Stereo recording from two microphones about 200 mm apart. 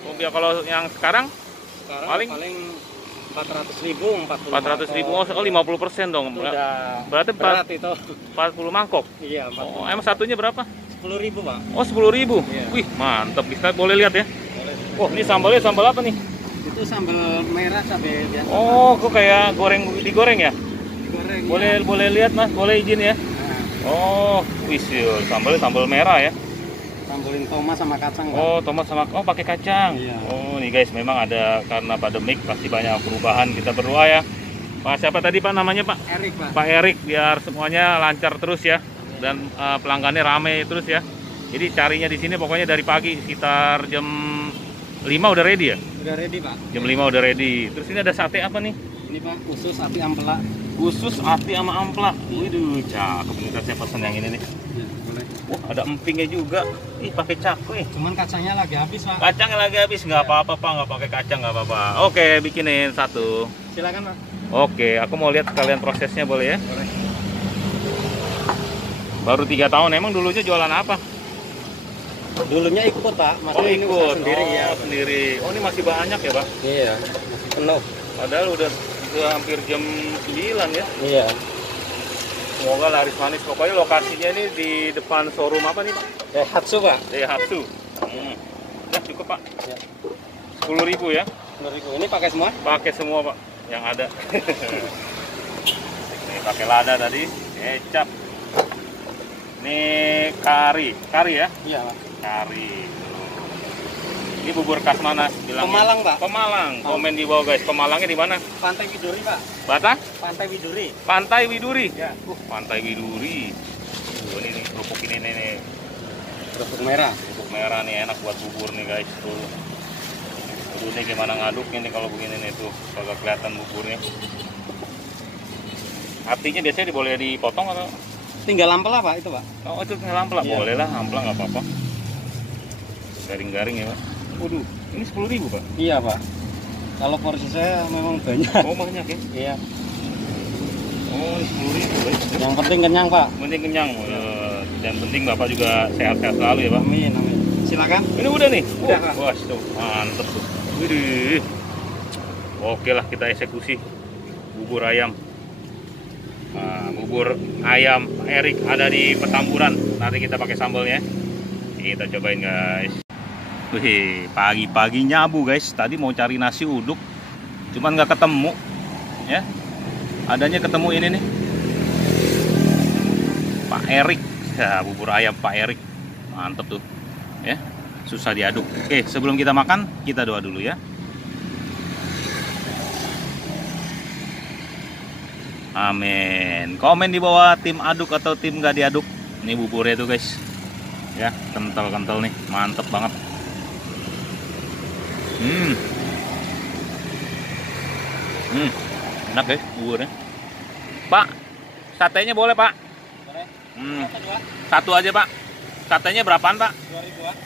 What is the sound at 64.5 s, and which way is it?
Speech, 5° left (ahead or behind).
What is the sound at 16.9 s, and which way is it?
Speech, 50° left (ahead or behind).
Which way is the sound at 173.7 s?
Centre (ahead or behind).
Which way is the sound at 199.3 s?
5° right (ahead or behind).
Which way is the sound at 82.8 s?
15° left (ahead or behind).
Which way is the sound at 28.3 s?
Centre (ahead or behind).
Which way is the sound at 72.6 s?
40° left (ahead or behind).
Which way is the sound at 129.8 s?
5° left (ahead or behind).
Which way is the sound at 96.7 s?
10° left (ahead or behind).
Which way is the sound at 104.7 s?
5° left (ahead or behind).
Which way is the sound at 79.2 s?
Centre (ahead or behind).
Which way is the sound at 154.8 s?
5° right (ahead or behind).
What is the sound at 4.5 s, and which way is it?
Speech, 5° left (ahead or behind).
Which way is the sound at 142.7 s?
25° left (ahead or behind).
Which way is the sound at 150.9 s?
5° left (ahead or behind).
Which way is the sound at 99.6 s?
10° left (ahead or behind).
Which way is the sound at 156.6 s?
5° right (ahead or behind).